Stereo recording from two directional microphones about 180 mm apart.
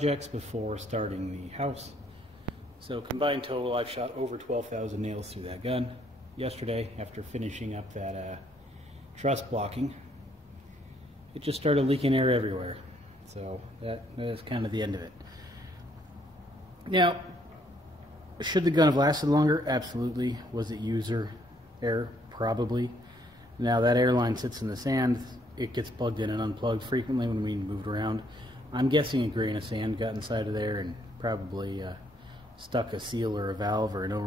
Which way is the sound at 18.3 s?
25° right (ahead or behind).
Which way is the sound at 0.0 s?
35° right (ahead or behind).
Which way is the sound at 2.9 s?
30° right (ahead or behind).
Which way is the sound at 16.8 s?
25° right (ahead or behind).